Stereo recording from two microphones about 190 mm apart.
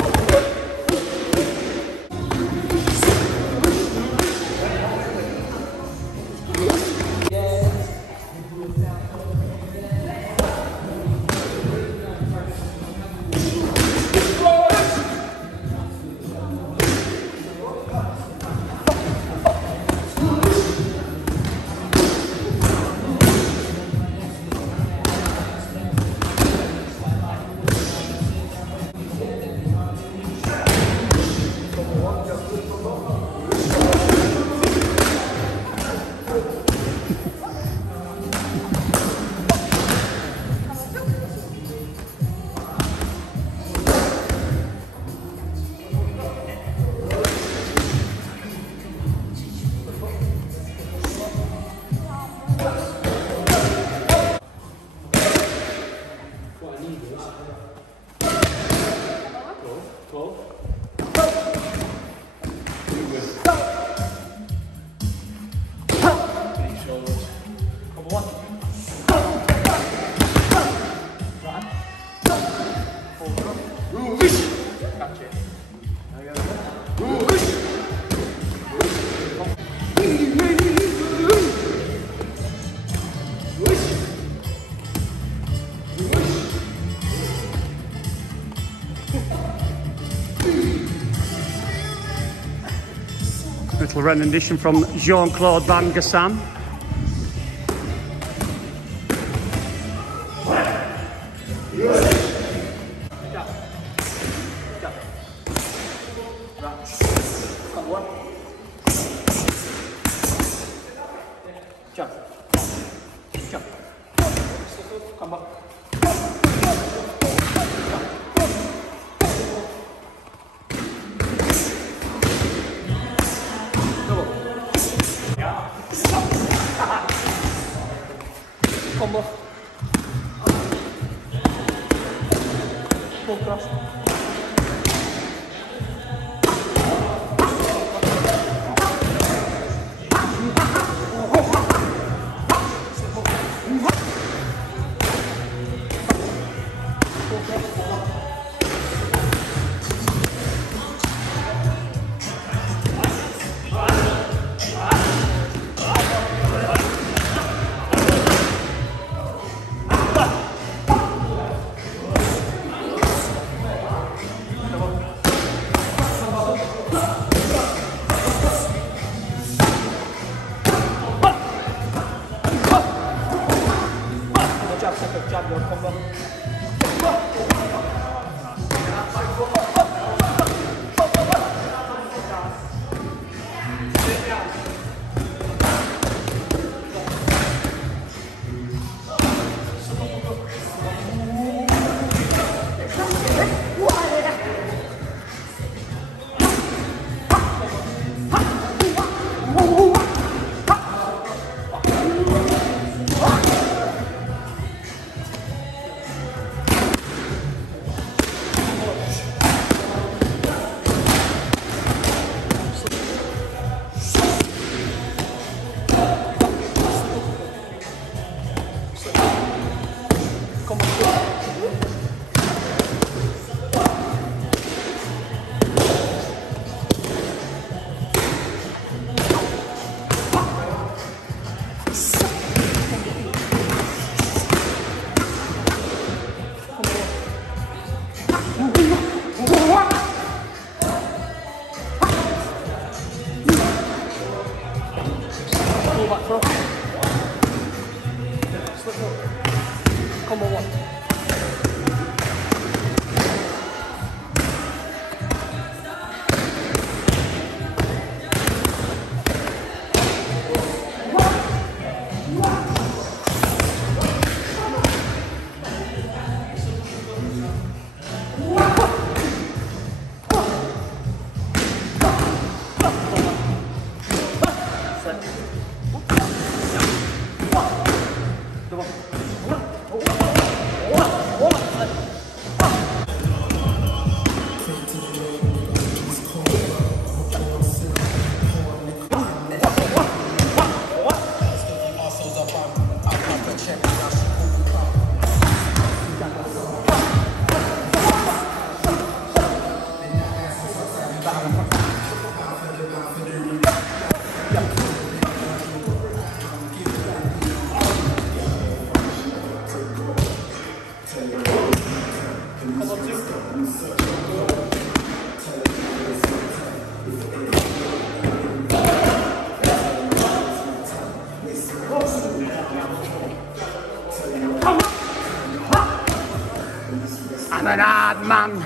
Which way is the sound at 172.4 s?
Centre (ahead or behind).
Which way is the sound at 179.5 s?
Centre (ahead or behind).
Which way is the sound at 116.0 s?
5° right (ahead or behind).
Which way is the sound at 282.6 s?
Centre (ahead or behind).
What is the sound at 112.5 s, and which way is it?
Basketball bounce, 5° right (ahead or behind).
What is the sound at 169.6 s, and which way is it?
Thump, centre (ahead or behind).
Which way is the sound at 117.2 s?
5° right (ahead or behind).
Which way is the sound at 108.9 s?
Centre (ahead or behind).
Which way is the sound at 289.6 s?
5° right (ahead or behind).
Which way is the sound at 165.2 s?
15° left (ahead or behind).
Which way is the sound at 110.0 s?
5° right (ahead or behind).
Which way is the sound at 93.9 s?
10° right (ahead or behind).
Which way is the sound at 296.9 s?
Centre (ahead or behind).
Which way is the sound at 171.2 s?
Centre (ahead or behind).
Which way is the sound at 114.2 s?
5° right (ahead or behind).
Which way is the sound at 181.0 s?
Centre (ahead or behind).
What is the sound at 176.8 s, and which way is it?
Music, centre (ahead or behind).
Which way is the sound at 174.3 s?
Centre (ahead or behind).